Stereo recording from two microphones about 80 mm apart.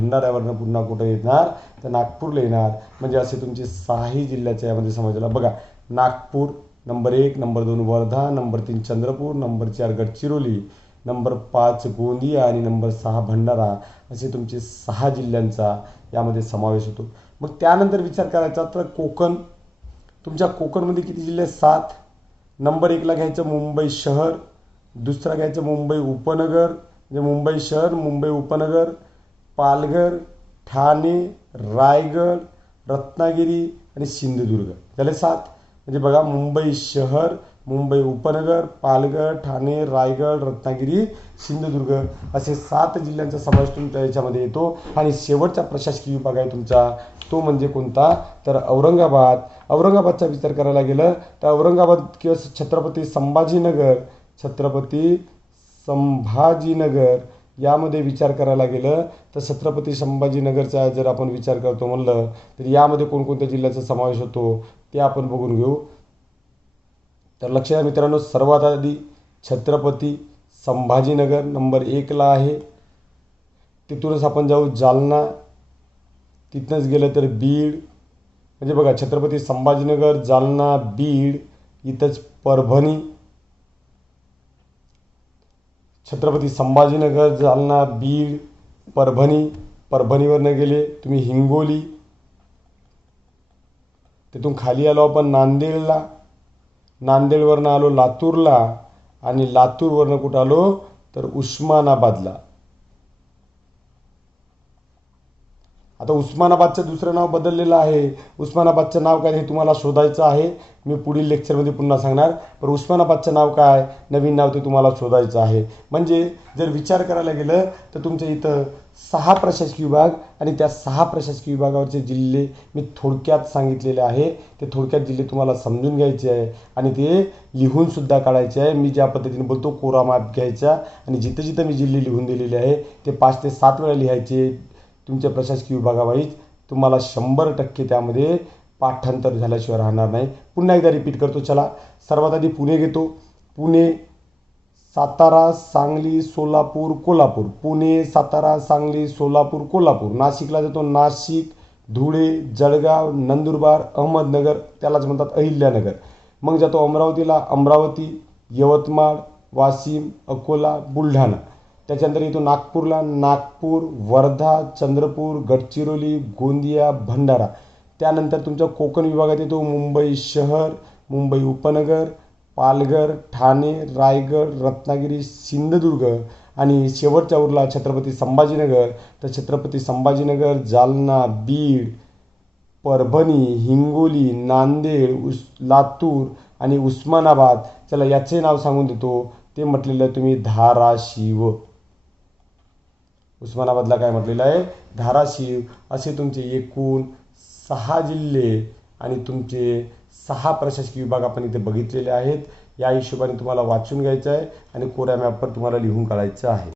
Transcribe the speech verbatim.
भंडाऱ्यावरनं पुन्हा कुठे येणार तर नागपूरला येणार. म्हणजे असे तुमचे सहाही जिल्ह्याच्या यामध्ये समजला. बघा नागपूर नंबर एक, नंबर दोन वर्धा, नंबर तीन चंद्रपूर, नंबर चार गडचिरोली, नंबर पाच गोंदिया आणि नंबर सहा भंडारा असे तुमचे सहा जिल्ह्यांचा यामध्ये समावेश होतो. मग त्यानंतर विचार करायचा तर कोकण, तुमच्या कोकणमध्ये किती जिल्हे? सात. नंबर एकला घ्यायचं मुंबई शहर, दुसरा घ्यायचं मुंबई उपनगर म्हणजे मुंबई शहर, मुंबई उपनगर, पालघर, ठाणे, रायगड, रत्नागिरी आणि सिंधुदुर्ग झाले सात. म्हणजे बघा मुंबई शहर, मुंबई उपनगर, पालघर, ठाणे, रायगड, रत्नागिरी, सिंधुदुर्ग असे सात जिल्ह्यांचा समावेश तुमच्या याच्यामध्ये येतो. आणि शेवटचा प्रशासकीय विभाग आहे तुमचा तो म्हणजे कोणता तर औरंगाबाद. औरंगाबादचा विचार करायला गेलं तर औरंगाबाद किंवा छत्रपती संभाजीनगर, छत्रपती संभाजीनगर यामध्ये विचार करायला गेलं तर छत्रपती संभाजीनगरचा जर आपण विचार करतो म्हणलं तर यामध्ये कोणकोणत्या जिल्ह्याचा समावेश होतो ते आपण बघून घेऊ. तर लक्ष द्या मित्रांनो, सर्वात आधी छत्रपती संभाजीनगर नंबर एकला आहे. तिथूनच आपण जाऊ जालना, तिथूनच गेलं तर बीड. म्हणजे बघा छत्रपती संभाजीनगर, जालना, बीड, इथंच परभणी. छत्रपती संभाजीनगर, जालना, बीड, परभणी. परभणीवरनं गेले तुम्ही हिंगोली, तिथून खाली आलो आपण नांदेडला, नांदेडवरनं आलो लातूरला आणि लातूरवरनं कुठं आलो तर उस्मानाबादला. आता उस्मानाबादचं दुसरं नाव बदललेलं आहे. उस्मानाबादचं नाव काय हे तुम्हाला शोधायचं आहे. मी पुढील लेक्चरमध्ये पुन्हा सांगणार. पण उस्मानाबादचं नाव काय, नवीन नाव ते तुम्हाला शोधायचं आहे. म्हणजे जर विचार करायला गेलं तर तुमच्या इथं सहा प्रशासकीय विभाग आणि त्या सहा प्रशासकीय विभागावरचे जिल्हे मी थोडक्यात सांगितलेले आहे. ते थोडक्यात जिल्हे तुम्हाला समजून घ्यायचे आहे आणि ते लिहूनसुद्धा काढायचे आहे. मी ज्या पद्धतीने बोलतो कोरा मॅप घ्यायचा आणि जिथं जिथं मी जिल्हे लिहून दिलेले आहे ते पाच ते सात वेळा लिहायचे तुमच्या प्रशासकीय विभागावाईज. तुम्हाला शंभर टक्के त्यामध्ये पाठांतर झाल्याशिवाय राहणार नाही. पुन्हा एकदा रिपीट करतो. चला सर्वात आधी पुणे घेतो. पुणे, सातारा, सांगली, सोलापूर, कोल्हापूर. पुणे, सातारा, सांगली, सोलापूर, कोल्हापूर. नाशिकला जातो नाशिक, धुळे, जळगाव, नंदुरबार, अहमदनगर त्यालाच म्हणतात अहिल्यानगर. मग जातो अमरावतीला अमरावती, यवतमाळ, वाशिम, अकोला, बुलढाणा. त्याच्यानंतर येतो नागपूरला नागपूर, वर्धा, चंद्रपूर, गडचिरोली, गोंदिया, भंडारा. त्यानंतर तुमच्या कोकण विभागात येतो मुंबई शहर, मुंबई उपनगर, पालघर, ठाणे, रायगड, रत्नागिरी, सिंधुदुर्ग आणि शेवटच्या उरला छत्रपती संभाजीनगर. तर छत्रपती संभाजीनगर, जालना, बीड, परभणी, हिंगोली, नांदेड, उस लातूर आणि उस्मानाबाद. चला याचे नाव सांगून देतो. ते म्हटलेलं तुम्ही धाराशिव. उस्मानाबादला काय म्हटलेलं आहे धाराशिव. असे तुमचे एकूण सहा जिल्हे आणि तुमचे सहा प्रशासकीय विभाग आपण इथे बघितलेले आहेत. या हिशोबाने तुम्हाला वाचून घ्यायचं आहे आणि कोऱ्या मॅपवर तुम्हाला लिहून काढायचं आहे.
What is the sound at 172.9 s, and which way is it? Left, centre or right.
Speech, centre.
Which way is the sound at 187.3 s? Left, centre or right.
Centre.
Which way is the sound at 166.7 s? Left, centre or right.
Centre.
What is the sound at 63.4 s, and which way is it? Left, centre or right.
A man's voice, right.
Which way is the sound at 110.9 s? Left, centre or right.
Centre.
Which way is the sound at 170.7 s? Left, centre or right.
Centre.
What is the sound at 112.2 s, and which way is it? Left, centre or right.
Speech, centre.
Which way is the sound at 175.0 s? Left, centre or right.
Right.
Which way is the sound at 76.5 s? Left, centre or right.
Centre.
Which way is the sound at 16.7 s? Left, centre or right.
Centre.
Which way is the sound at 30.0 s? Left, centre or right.
Centre.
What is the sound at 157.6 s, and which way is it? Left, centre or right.
A man's voice, centre.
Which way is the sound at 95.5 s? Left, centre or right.
Right.